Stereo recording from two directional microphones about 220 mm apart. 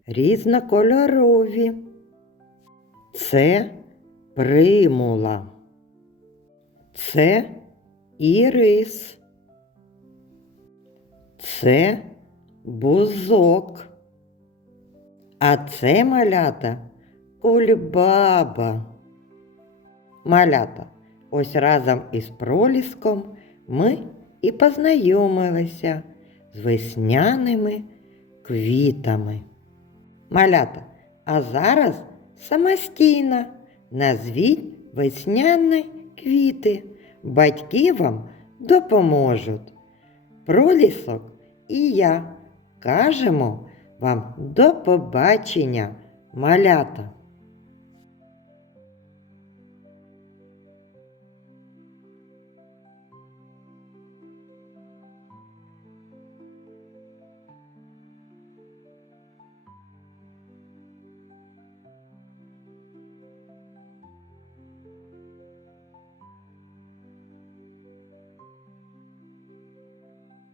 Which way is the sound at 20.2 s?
30° left (ahead or behind).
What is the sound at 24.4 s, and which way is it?
Speech, 30° left (ahead or behind).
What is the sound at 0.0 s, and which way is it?
Speech, 25° left (ahead or behind).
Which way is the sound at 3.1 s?
30° left (ahead or behind).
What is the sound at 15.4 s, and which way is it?
Speech, 30° left (ahead or behind).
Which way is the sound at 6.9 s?
30° left (ahead or behind).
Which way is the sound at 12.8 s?
25° left (ahead or behind).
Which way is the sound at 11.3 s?
30° left (ahead or behind).